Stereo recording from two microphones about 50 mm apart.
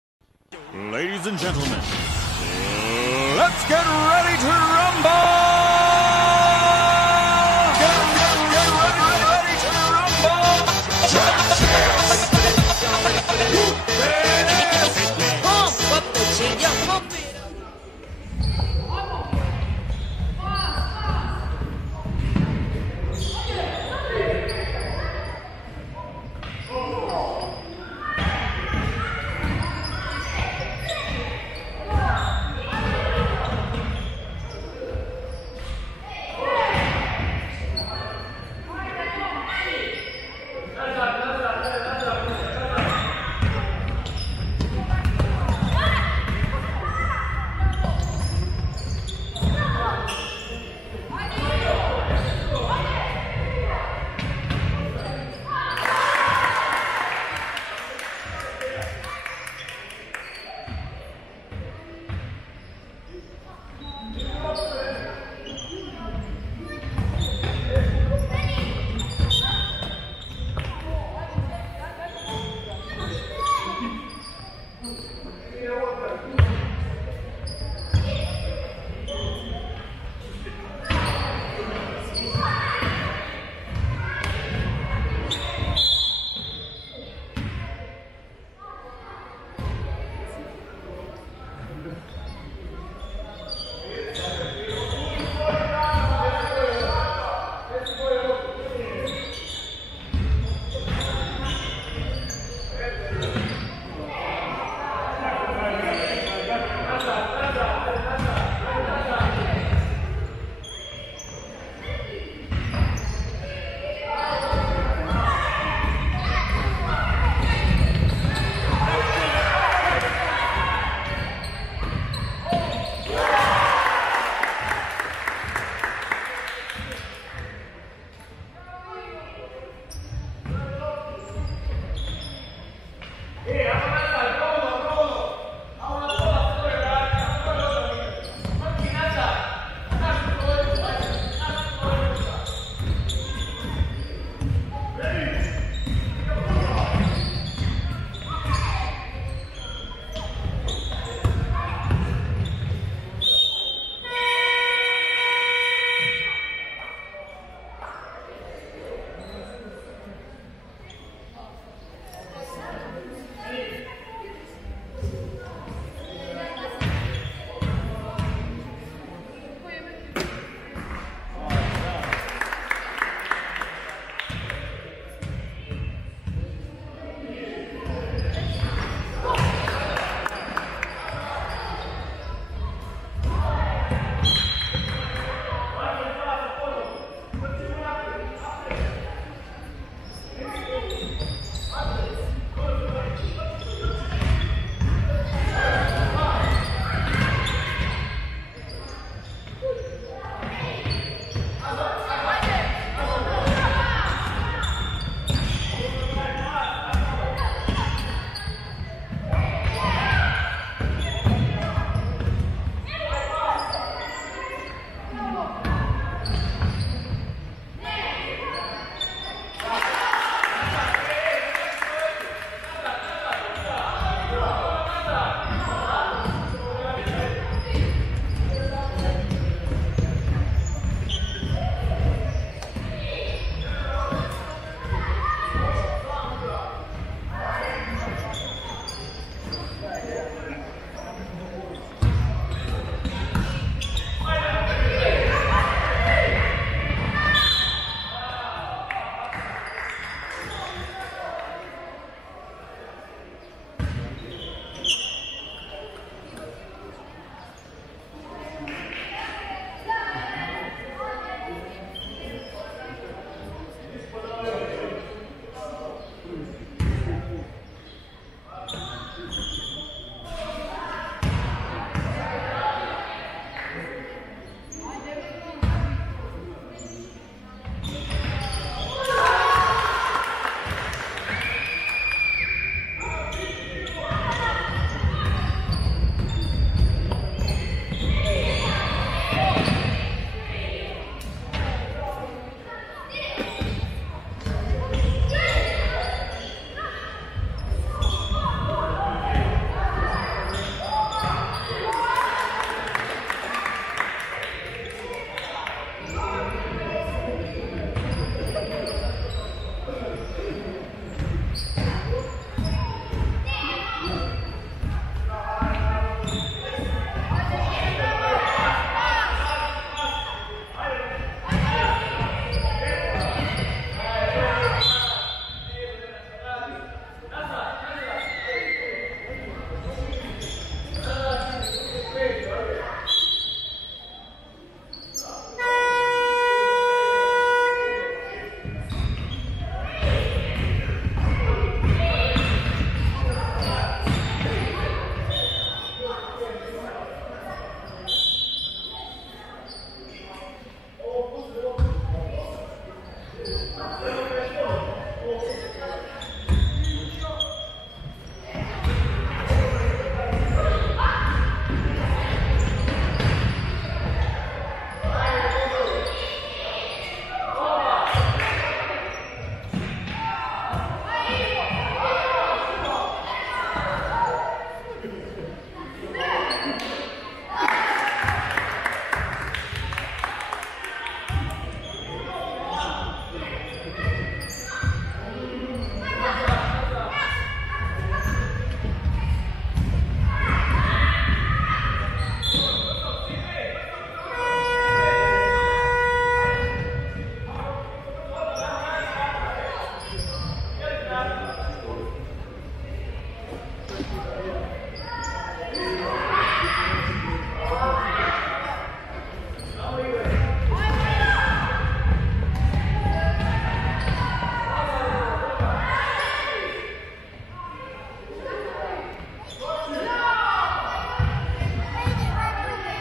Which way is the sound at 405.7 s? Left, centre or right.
Centre.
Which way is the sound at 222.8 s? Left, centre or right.
Centre.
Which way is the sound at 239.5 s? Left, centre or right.
Centre.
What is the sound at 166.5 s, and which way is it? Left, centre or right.
Basketball bounce, centre.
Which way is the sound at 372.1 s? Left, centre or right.
Centre.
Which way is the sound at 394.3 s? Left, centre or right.
Centre.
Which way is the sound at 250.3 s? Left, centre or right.
Centre.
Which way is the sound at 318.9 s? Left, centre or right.
Right.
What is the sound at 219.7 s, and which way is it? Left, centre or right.
Applause, centre.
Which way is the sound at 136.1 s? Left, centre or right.
Centre.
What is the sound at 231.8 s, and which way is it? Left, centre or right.
Basketball bounce, centre.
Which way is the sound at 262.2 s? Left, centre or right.
Centre.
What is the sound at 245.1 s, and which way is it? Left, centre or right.
Music, centre.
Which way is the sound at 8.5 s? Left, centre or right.
Centre.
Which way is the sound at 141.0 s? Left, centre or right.
Centre.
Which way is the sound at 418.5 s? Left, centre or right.
Centre.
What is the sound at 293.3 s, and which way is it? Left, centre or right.
Basketball bounce, centre.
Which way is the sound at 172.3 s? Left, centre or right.
Centre.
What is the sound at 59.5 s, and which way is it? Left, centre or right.
Ping, centre.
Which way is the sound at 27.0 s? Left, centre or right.
Centre.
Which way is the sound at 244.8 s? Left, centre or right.
Centre.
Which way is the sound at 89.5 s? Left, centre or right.
Centre.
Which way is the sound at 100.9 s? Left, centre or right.
Centre.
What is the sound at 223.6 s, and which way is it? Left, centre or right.
Music, centre.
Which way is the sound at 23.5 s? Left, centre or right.
Centre.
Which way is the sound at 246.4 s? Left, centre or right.
Centre.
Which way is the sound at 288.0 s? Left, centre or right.
Centre.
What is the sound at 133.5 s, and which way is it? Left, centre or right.
Basketball bounce, centre.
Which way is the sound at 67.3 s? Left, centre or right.
Centre.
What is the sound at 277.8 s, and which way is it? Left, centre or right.
Basketball bounce, centre.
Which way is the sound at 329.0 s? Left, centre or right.
Centre.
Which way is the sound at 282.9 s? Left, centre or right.
Centre.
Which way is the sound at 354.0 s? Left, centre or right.
Centre.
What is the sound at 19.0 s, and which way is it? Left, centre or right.
Basketball bounce, centre.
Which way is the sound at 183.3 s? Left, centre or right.
Centre.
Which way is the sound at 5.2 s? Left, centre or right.
Centre.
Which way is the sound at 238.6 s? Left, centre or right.
Centre.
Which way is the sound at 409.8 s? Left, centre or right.
Centre.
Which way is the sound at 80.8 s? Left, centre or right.
Centre.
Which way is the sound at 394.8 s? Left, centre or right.
Centre.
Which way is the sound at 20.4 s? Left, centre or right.
Centre.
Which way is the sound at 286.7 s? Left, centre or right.
Centre.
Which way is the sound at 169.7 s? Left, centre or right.
Centre.